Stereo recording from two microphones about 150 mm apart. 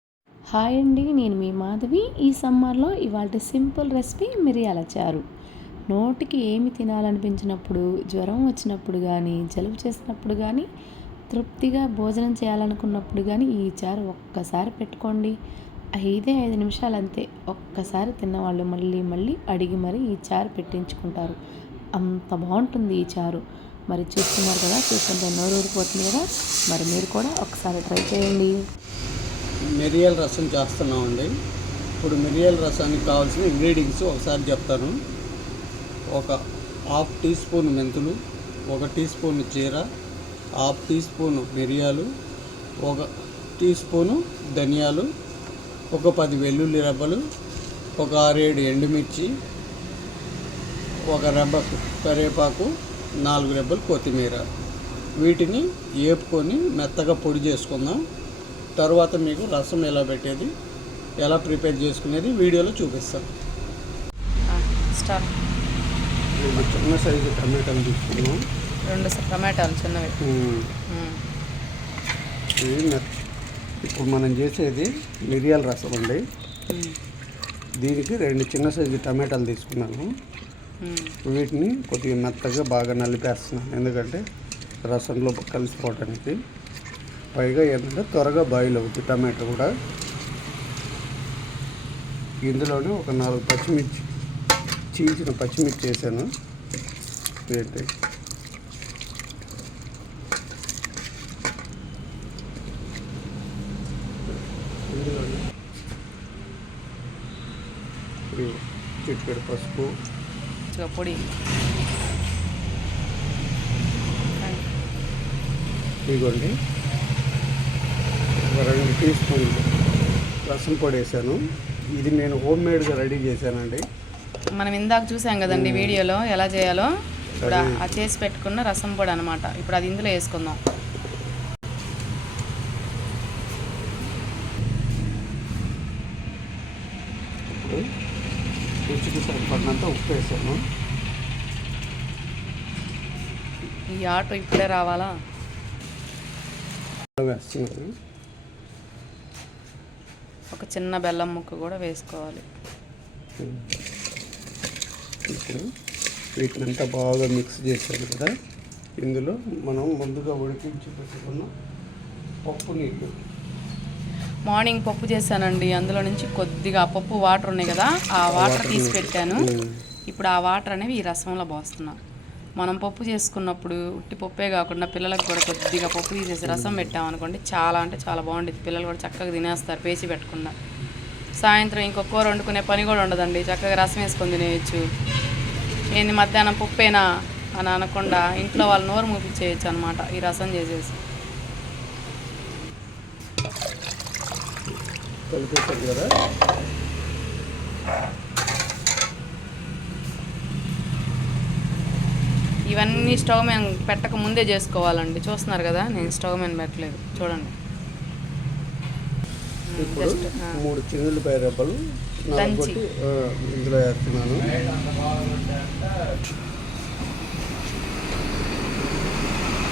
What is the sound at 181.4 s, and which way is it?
Speech, centre (ahead or behind).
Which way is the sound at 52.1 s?
45° left (ahead or behind).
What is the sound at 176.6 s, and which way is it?
Speech, centre (ahead or behind).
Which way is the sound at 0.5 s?
45° left (ahead or behind).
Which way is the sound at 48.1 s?
40° left (ahead or behind).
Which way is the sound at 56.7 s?
40° left (ahead or behind).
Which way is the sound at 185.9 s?
Centre (ahead or behind).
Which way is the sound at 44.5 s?
40° left (ahead or behind).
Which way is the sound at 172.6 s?
Centre (ahead or behind).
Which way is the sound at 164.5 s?
Centre (ahead or behind).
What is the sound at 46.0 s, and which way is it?
A man's voice, 40° left (ahead or behind).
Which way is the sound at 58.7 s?
45° left (ahead or behind).